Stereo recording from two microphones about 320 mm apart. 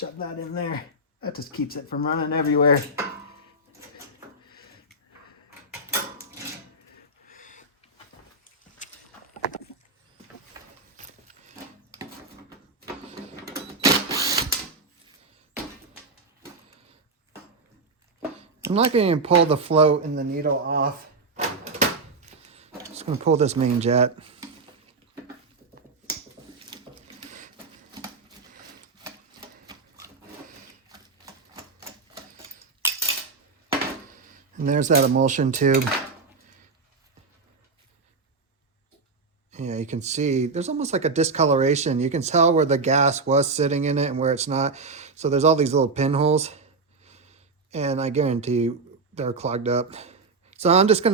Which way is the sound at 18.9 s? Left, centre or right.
Centre.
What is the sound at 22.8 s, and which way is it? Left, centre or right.
Speech, centre.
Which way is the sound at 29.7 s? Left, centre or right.
Centre.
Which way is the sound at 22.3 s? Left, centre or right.
Centre.